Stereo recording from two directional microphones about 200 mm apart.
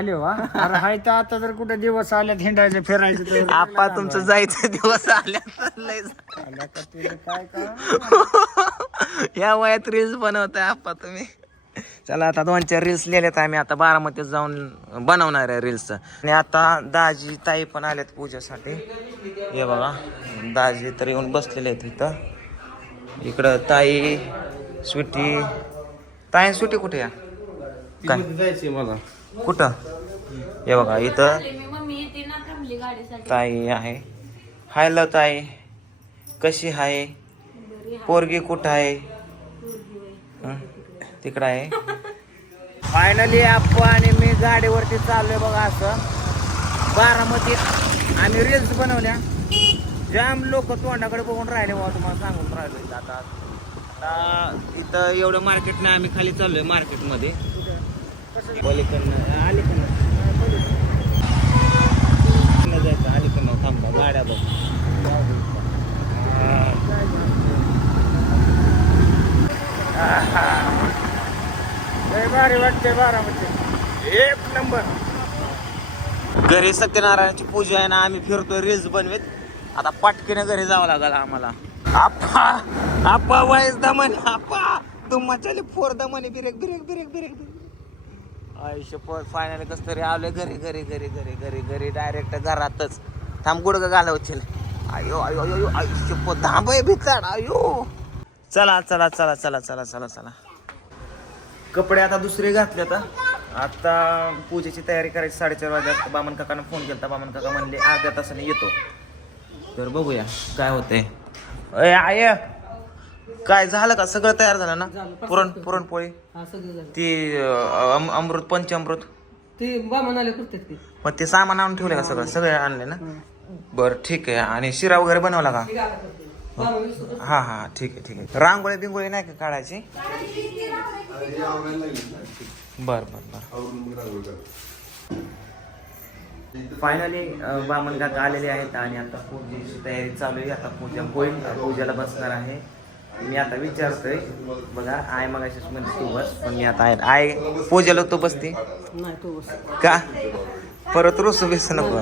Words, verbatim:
आता आता जर कुठे दिवस आले हिंडायचं फिरायचं आपा तुमचं जायचं दिवस आल्या काय या वयात रील्स बनवताय आपा तुम्ही. चला आता दोन चार रील्स लिहिलेत आम्ही आता बारामतीत जाऊन बनवणार आहे रील्स. आणि आता दाजी ताई पण आल्यात पूजेसाठी. हे बघा दाजी तर येऊन बसलेले आहेत इथं. इकडं ताई स्वीटी ताई स्वीटी कुठे या काय जायची मला कुठं. हे बघा इथं ताई आहे. हायलो ताई कशी आहे. पोरगी कुठं आहे तिकडं आहे. फायनली आपण आणि मी गाडीवरती चाललोय बघा असं बारामतीत. आम्ही रील्स बनवल्या जाम लोक तोंडाकडे बघून राहिले बघा तुम्हाला सांगून राहिलो. आता आता इथं एवढं मार्केटने आम्ही खाली चाललोय मार्केटमध्ये अलीकडनं अलीकडनं जायचं अलीकडनं थांबा गाड्या बघ. भारी वाटते बारामती एक नंबर. घरी सत्यनारायणाची पूजा आहे ना आम्ही फिरतोय रील्स बनवेत. आता पटकीने घरी जावं लागल आम्हाला. आप्पा आप्पा वाईस दमन आप्पा तुम्हा चले फोर दमन बिरेक बिरेक बिरेक बिरेक आयुष्य पर फायनली कस तरी आलोय घरी घरी घरी घरी घरी घरी डायरेक्ट घरातच. थांब गुडघं घालवशील. आयो आयो आयो आयुष्य पर धांबय भिताड आयो. चला चला चला चला चला चला चला. कपडे आता दुसरे घातले. आता आता पूजेची तयारी करायची साडेचार वाजता. बामन काकांना फोन केला. बामन काका म्हणले अर्ध्या तासाने येतो. तर बघूया काय होतंय. अय आय काय झालं का सगळं तयार झालं ना. पुरण पुरणपोळी ती अमृत पंचामृत ते बामन आले करतात. मग ते सामान आणून ठेवले का सगळं सगळे आणले ना. बरं ठीक आहे. आणि शिरा वगैरे बनवला का. हा हा ठीक आहे ठीक आहे. रांगोळी बिंगोळी नाही का काढायची. बर बर बर. फायनली बामन काका आलेले आहेत आणि आता पूजेची तयारी चालू आहे. आता पूजा होईल. पूजेला बसणार आहे. मी आता विचारतोय बघा आय मग म्हणजे तू बस पण मी आता आहे आय पूजेला तो बसते का परत रुसू बिसू नको.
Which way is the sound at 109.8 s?
25° left (ahead or behind).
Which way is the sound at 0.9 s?
25° left (ahead or behind).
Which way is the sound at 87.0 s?
40° left (ahead or behind).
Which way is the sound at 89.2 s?
10° left (ahead or behind).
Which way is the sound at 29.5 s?
15° left (ahead or behind).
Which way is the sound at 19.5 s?
35° left (ahead or behind).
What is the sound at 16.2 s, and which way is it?
Speech, 20° left (ahead or behind).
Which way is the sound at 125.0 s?
15° left (ahead or behind).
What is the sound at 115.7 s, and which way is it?
A man's voice, 15° left (ahead or behind).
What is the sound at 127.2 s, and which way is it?
A man's voice, 15° left (ahead or behind).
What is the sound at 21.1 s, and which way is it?
A man's voice, 30° left (ahead or behind).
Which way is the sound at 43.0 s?
15° left (ahead or behind).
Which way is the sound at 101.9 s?
20° left (ahead or behind).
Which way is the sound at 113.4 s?
20° left (ahead or behind).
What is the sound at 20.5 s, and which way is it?
Speech, 20° left (ahead or behind).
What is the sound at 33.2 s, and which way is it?
A man's voice, 5° left (ahead or behind).